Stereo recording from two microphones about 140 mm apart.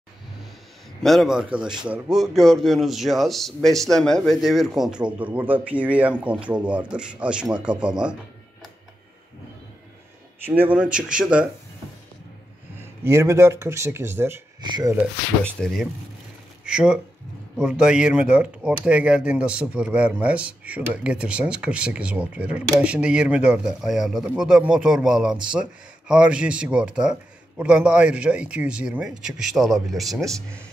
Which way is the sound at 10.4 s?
15° right (ahead or behind).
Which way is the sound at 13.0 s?
20° right (ahead or behind).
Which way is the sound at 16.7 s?
5° right (ahead or behind).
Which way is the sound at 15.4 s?
5° left (ahead or behind).